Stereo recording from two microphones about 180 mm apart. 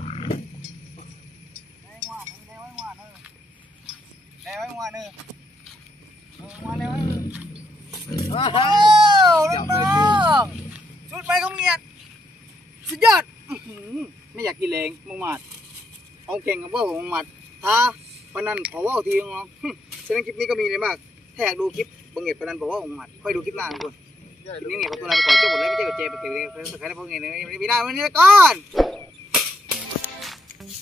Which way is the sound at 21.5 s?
Centre (ahead or behind).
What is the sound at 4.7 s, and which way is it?
Vehicle, 20° right (ahead or behind).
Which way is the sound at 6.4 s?
5° right (ahead or behind).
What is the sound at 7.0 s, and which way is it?
Vehicle, 20° left (ahead or behind).